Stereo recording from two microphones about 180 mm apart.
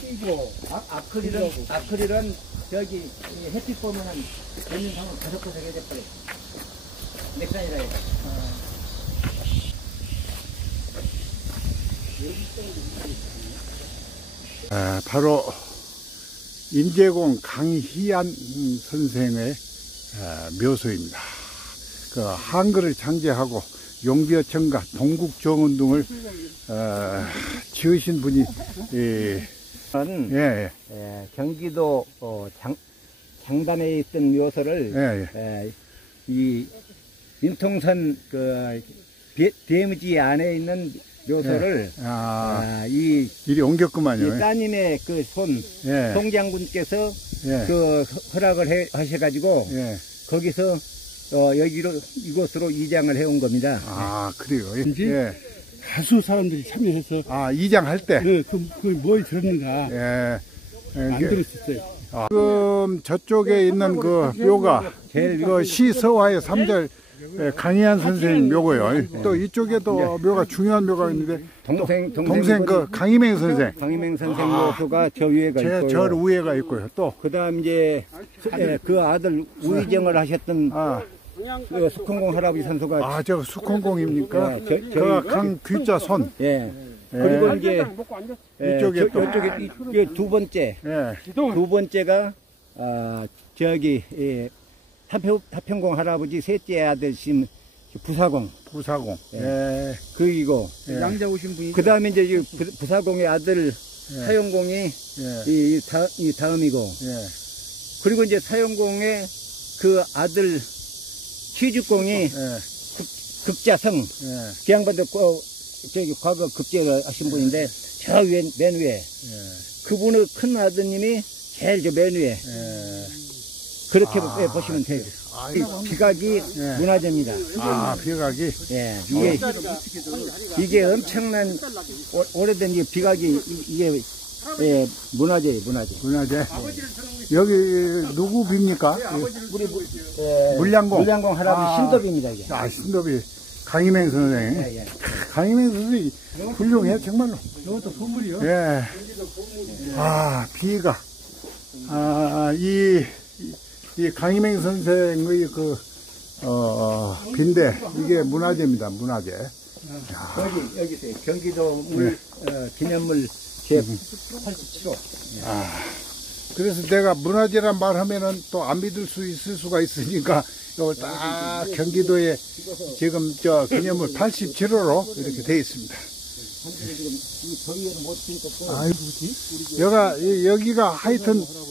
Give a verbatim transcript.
띄고. 아, 아크릴은, 아크릴은 저기 햇빛 보면은 몇년 가면 바삭바삭 해져버려. 넥산이라 해서. 어. 아, 바로 인제공 강희안 선생의 아, 묘소입니다. 그 한글을 창제하고 용비어천가, 동국정원 등을 어, 지으신 분이 예, 예, 예, 경기도 어, 장, 장단에 있던 묘소를 예, 예. 예, 이 민통선 그 비엠지 안에 있는 묘소를 예. 아, 아, 이 일이 옮겼구만요. 이 따님의 그 손 예. 송장군께서 예. 그 허락을 해, 하셔가지고 예. 거기서 어, 여기로 이곳으로 이장을 해온 겁니다. 아 그래요? 예. 다수 사람들이 참여해서 아 이장할 때 네, 그, 그 뭐 들었는가 예. 예. 안 들었었어요. 아, 지금 저쪽에 있는 그 묘가 그 시서화의 삼절 강희안 선생님 묘고요. 네. 또 이쪽에도 묘가 중요한 묘가 있는데 동생 동생, 동생 그 강희맹 선생 강희맹 선생 묘소가 아, 저 위에가 있고요. 저 위에가 있고요. 또 그다음 이제 예, 그 아들 우의정을 하셨던 아. 그 수콩공 할아버지 산소가 아 저 수콩공입니까? 네, 저, 저, 그 강귀자 손. 예. 예. 그리고 이제 예, 이쪽에 저, 또 이쪽에 이게 두 번째. 예. 두 번째가 아 저기 예, 타평 타평공 할아버지 셋째 아들신 부사공. 부사공. 예. 예. 그이고 예. 양자 오신 분이. 그다음에 이제 부사공의 아들 예. 사용공이 예. 이, 이, 다, 이 다음이고. 예. 그리고 이제 사용공의 그 아들 취주공이 예. 극자성, 예. 그 양반도 저기 과거 급제를 하신 분인데, 저 위에, 맨 위에. 예. 그분의 큰 아드님이 제일 저 맨 위에. 예. 그렇게 아, 보시면 돼요. 아, 비각이 예. 문화재입니다. 아, 비각이? 예. 이게, 이게 엄청난, 오, 오래된 이 비각이, 이게, 예, 문화재예요, 문화재. 문화재? 예. 여기, 누구 빕니까? 우리, 예, 물량공. 물량공 할아버지 아, 신도비입니다, 이게. 아, 신도비. 강희맹 선생. 예, 예. 강희맹 선생이 훌륭해요, 정말로. 이것도 보물이요? 예. 아, 비가. 아, 이, 이 강희맹 선생의 그, 어, 빈대. 이게 문화재입니다, 문화재. 아, 여기, 여기 있어요. 경기도 물, 예. 어, 기념물 제팔십칠 호. 예. 아. 그래서 내가 문화재란 말 하면은 또 안 믿을 수 있을 수가 있으니까 이걸 딱 경기도에 지금 저 기념물 팔십칠 호로 이렇게 되어 있습니다. 여기가, 여기가 하여튼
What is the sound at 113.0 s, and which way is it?
Speech, 50° right (ahead or behind).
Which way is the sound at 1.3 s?
55° right (ahead or behind).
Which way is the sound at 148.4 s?
Centre (ahead or behind).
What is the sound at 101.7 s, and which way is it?
Speech, 50° right (ahead or behind).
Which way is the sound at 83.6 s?
20° left (ahead or behind).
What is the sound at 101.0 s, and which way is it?
Speech, 70° right (ahead or behind).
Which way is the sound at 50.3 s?
70° left (ahead or behind).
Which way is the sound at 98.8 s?
5° left (ahead or behind).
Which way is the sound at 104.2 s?
65° right (ahead or behind).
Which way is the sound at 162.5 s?
Centre (ahead or behind).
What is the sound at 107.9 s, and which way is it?
Speech, 70° right (ahead or behind).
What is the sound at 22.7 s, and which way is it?
Speech, 10° left (ahead or behind).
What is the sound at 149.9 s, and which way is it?
Speech, 15° right (ahead or behind).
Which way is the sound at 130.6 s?
55° right (ahead or behind).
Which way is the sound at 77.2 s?
45° right (ahead or behind).